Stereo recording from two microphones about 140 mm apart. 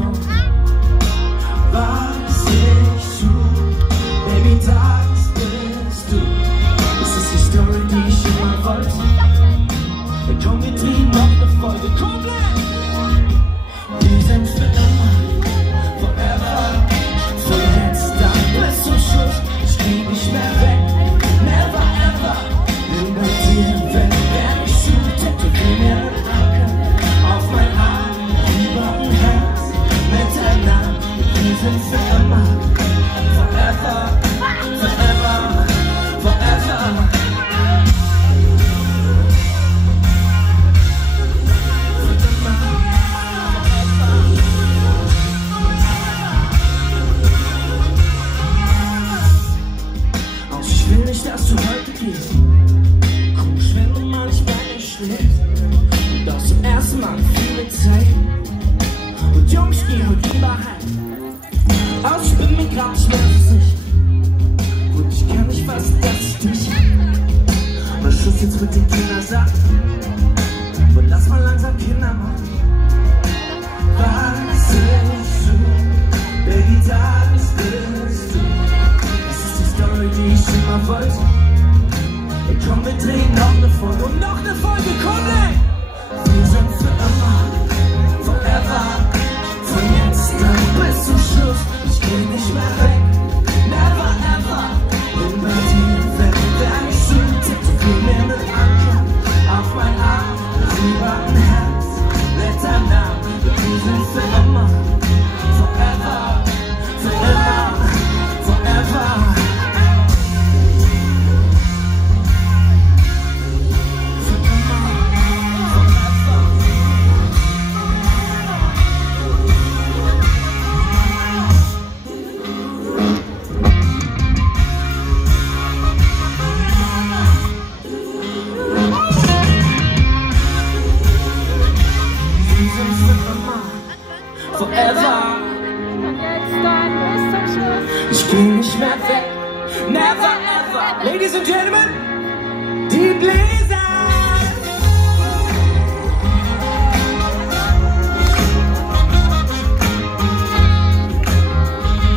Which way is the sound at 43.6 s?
15° right (ahead or behind).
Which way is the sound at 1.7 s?
20° right (ahead or behind).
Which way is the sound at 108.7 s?
25° right (ahead or behind).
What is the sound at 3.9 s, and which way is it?
Music, 20° right (ahead or behind).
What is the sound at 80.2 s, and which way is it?
Music, 25° right (ahead or behind).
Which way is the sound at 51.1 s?
25° right (ahead or behind).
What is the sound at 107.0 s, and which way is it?
Music, 25° right (ahead or behind).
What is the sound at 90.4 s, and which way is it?
Music, 20° right (ahead or behind).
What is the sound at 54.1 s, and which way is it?
Music, 40° right (ahead or behind).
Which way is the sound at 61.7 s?
40° right (ahead or behind).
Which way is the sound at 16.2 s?
30° right (ahead or behind).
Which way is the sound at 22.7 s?
30° right (ahead or behind).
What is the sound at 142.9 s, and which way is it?
Music, 30° right (ahead or behind).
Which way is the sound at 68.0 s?
25° right (ahead or behind).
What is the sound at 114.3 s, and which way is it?
Music, 30° right (ahead or behind).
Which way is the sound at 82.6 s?
25° right (ahead or behind).